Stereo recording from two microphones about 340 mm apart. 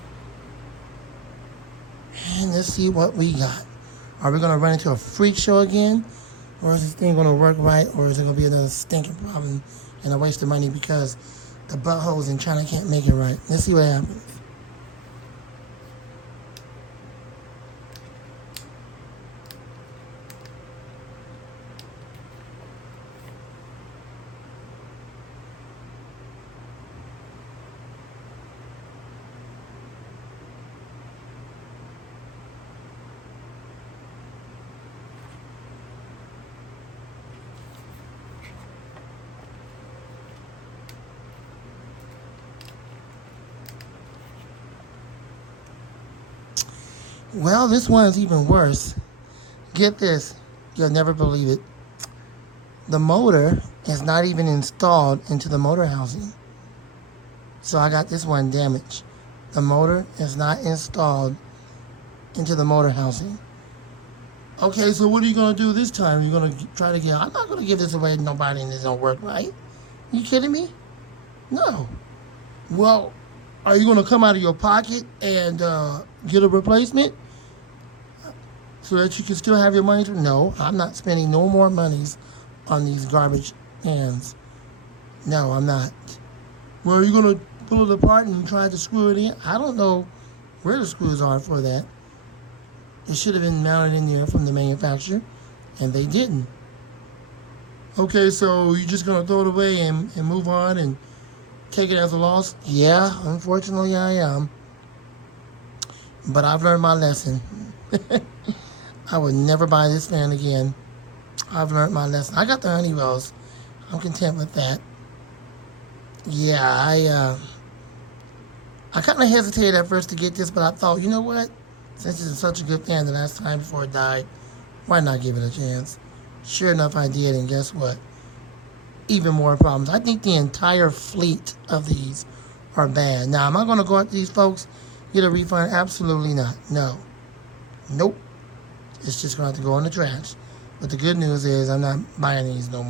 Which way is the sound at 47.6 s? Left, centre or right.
Centre.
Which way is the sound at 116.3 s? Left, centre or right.
Centre.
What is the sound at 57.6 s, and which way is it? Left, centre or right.
A man's voice, centre.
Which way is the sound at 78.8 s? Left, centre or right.
Centre.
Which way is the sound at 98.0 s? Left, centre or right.
Centre.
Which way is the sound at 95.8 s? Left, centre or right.
Centre.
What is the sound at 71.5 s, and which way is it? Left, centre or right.
Speech, centre.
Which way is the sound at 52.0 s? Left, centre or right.
Centre.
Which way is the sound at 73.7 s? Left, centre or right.
Centre.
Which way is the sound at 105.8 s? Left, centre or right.
Centre.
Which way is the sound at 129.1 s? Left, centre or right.
Centre.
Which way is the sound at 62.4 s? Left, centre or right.
Centre.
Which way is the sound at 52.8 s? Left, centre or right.
Centre.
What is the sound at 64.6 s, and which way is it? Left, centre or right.
A man's voice, centre.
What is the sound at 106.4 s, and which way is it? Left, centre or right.
Speech, centre.